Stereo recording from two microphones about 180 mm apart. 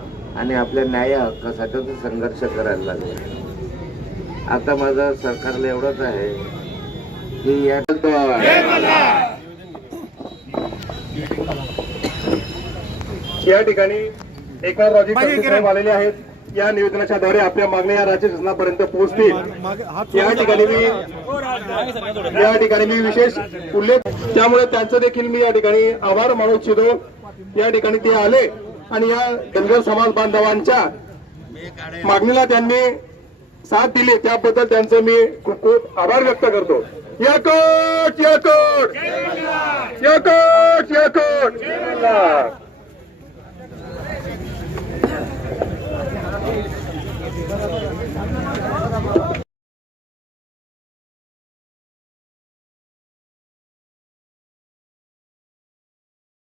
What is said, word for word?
आणि आपल्या न्याय हक्कासाठी ते संघर्ष करायला लागले. आता माझं सरकारला एवढंच आहे की या या ठिकाणी एकनाथरावजी खडसे साहेब आलेले आहेत. या निवेदनाच्या द्वारे आपल्या मागण्या या राज्य शासनापर्यंत पोहोचतील. या ठिकाणी मी या ठिकाणी मी विशेष उल्लेख, त्यामुळे त्यांचं देखील मी या ठिकाणी आभार मानू इच्छितो. या ठिकाणी ते आले आणि या धनगर समाज बांधवांच्या मागणीला त्यांनी साथ दिली, त्याबद्दल त्यांचं मी खूप खूप आभार व्यक्त करतो. याकोट याकोट याकोट याकोट.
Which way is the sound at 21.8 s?
35° right (ahead or behind).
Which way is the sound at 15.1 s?
20° right (ahead or behind).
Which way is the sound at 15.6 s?
10° left (ahead or behind).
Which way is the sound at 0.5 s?
15° left (ahead or behind).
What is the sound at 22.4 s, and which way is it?
A man's voice, 20° left (ahead or behind).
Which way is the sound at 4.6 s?
10° left (ahead or behind).